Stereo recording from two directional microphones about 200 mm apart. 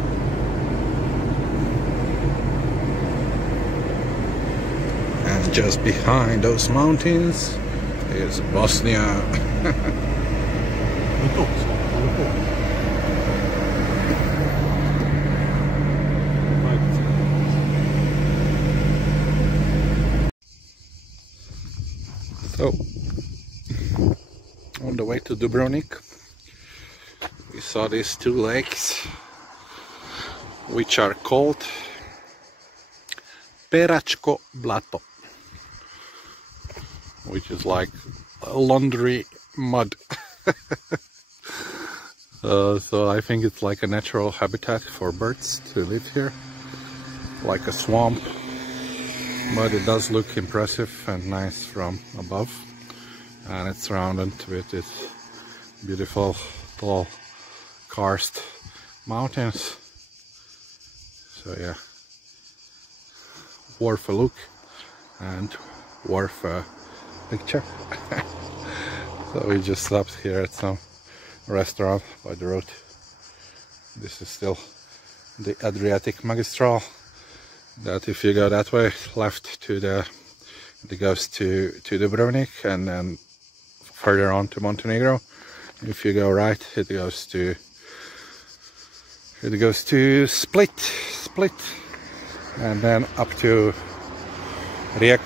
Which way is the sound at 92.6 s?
15° right (ahead or behind).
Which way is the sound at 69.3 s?
Centre (ahead or behind).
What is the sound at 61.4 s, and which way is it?
Speech, 5° right (ahead or behind).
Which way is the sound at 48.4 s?
35° right (ahead or behind).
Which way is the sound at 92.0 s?
60° left (ahead or behind).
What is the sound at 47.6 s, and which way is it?
Speech, 15° right (ahead or behind).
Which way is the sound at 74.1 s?
Centre (ahead or behind).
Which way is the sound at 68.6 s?
Centre (ahead or behind).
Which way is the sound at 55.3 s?
15° right (ahead or behind).